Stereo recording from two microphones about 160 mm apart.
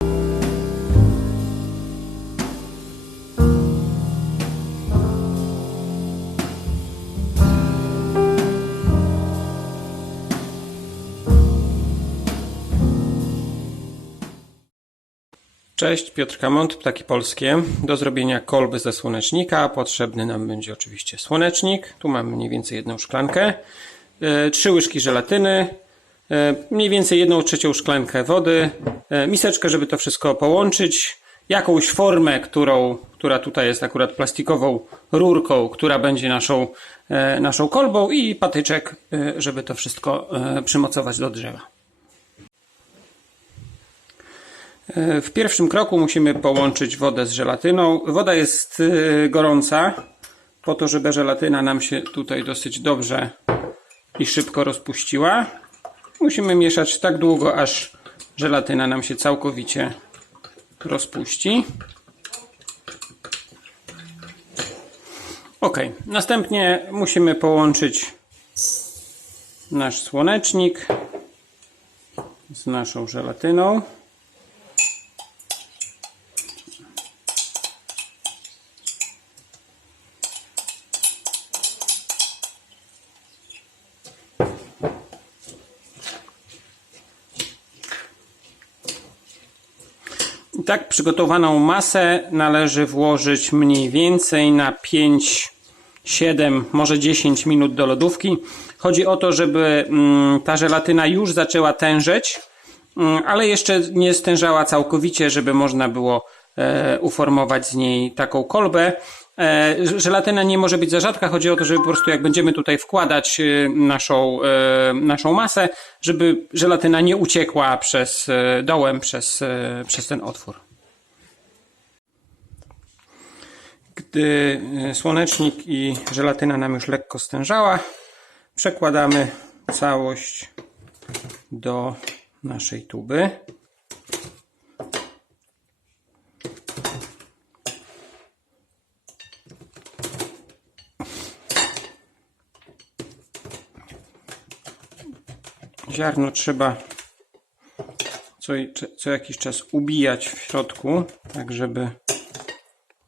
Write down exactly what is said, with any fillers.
Cześć, Piotr Kamont, Ptaki Polskie. Do zrobienia kolby ze słonecznika potrzebny nam będzie oczywiście słonecznik. Tu mamy mniej więcej jedną szklankę, trzy łyżki żelatyny, mniej więcej jedną trzecią szklankę wody, miseczkę, żeby to wszystko połączyć, jakąś formę, którą, która tutaj jest akurat plastikową rurką, która będzie naszą, naszą kolbą, i patyczek, żeby to wszystko przymocować do drzewa. W pierwszym kroku musimy połączyć wodę z żelatyną. Woda jest gorąca, po to, żeby żelatyna nam się tutaj dosyć dobrze i szybko rozpuściła. Musimy mieszać tak długo, aż żelatyna nam się całkowicie rozpuści. Ok, następnie musimy połączyć nasz słonecznik z naszą żelatyną. I tak przygotowaną masę należy włożyć mniej więcej na pięć, siedem, może dziesięć minut do lodówki. Chodzi o to, żeby ta żelatyna już zaczęła tężeć, ale jeszcze nie stężała całkowicie, żeby można było uformować z niej taką kolbę. Żelatyna nie może być za rzadka, chodzi o to, żeby po prostu jak będziemy tutaj wkładać naszą, naszą masę, żeby żelatyna nie uciekła przez dołem, przez, przez ten otwór. Gdy słonecznik i żelatyna nam już lekko stężała, przekładamy całość do naszej tuby. Ziarno trzeba co, co jakiś czas ubijać w środku, tak żeby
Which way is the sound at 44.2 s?
5° right (ahead or behind).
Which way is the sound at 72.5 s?
20° right (ahead or behind).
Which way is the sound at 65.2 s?
5° left (ahead or behind).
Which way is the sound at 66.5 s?
15° right (ahead or behind).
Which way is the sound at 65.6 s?
Centre (ahead or behind).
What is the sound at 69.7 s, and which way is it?
Speech, 10° left (ahead or behind).